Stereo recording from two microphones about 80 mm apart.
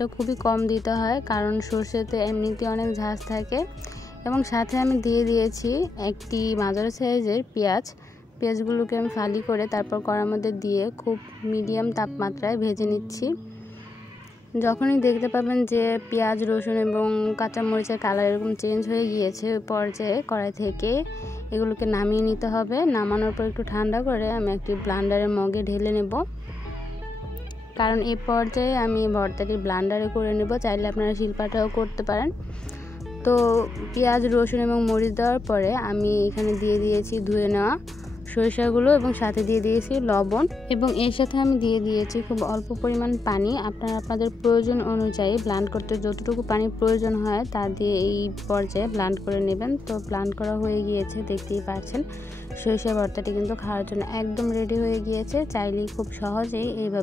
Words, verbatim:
খুবই কম দিতে হয়, কারণ সরষেতে এমনিতে অনেক ঝাঁজ থাকে। এবং সাথে আমি দিয়ে দিয়েছি একটি মাঝারি সাইজের পেঁয়াজ। পেঁয়াজগুলোকে আমি ফালি করে তারপর কড়ার মধ্যে দিয়ে খুব মিডিয়াম তাপমাত্রায় ভেজে নিচ্ছি। যখনই দেখতে পাবেন যে পেঁয়াজ, রসুন এবং কাঁচামরিচের কালার এরকম চেঞ্জ হয়ে গিয়েছে, ওই পর্যায়ে কড়াই থেকে এগুলোকে নামিয়ে নিতে হবে। নামানোর পর একটু ঠান্ডা করে আমি একটি ব্লেন্ডারের মগে ঢেলে নেব, কারণ এই পর্যায়ে আমি ভর্তাটি ব্লেন্ডারে করে নেব। চাইলে আপনারা শিলপাটাও করতে পারেন। তো পেঁয়াজ, রসুন এবং মরিচ দেওয়ার পরে আমি এখানে দিয়ে দিয়েছি ধুয়ে নেওয়া সরিষাগুলো এবং সাথে দিয়ে দিয়েছি লবণ, এবং এর সাথে আমি দিয়ে দিয়েছি খুব অল্প পরিমাণ পানি। আপনারা আপনাদের প্রয়োজন অনুযায়ী ব্লেন্ড করতে যতটুকু পানি প্রয়োজন হয় তা দিয়ে এই পর্যায়ে ব্লেন্ড করে নেবেন। তো ব্লেন্ড করা হয়ে গিয়েছে, দেখতেই পাচ্ছেন সরিষা ভর্তাটি কিন্তু খাওয়ার জন্য একদম রেডি হয়ে গিয়েছে। চাইলেই খুব সহজেই এইভাবে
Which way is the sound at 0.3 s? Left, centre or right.
Left.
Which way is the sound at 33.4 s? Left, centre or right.
Left.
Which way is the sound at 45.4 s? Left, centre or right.
Left.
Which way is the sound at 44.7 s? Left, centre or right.
Left.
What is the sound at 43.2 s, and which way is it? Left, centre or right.
Speech, left.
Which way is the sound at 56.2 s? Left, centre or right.
Left.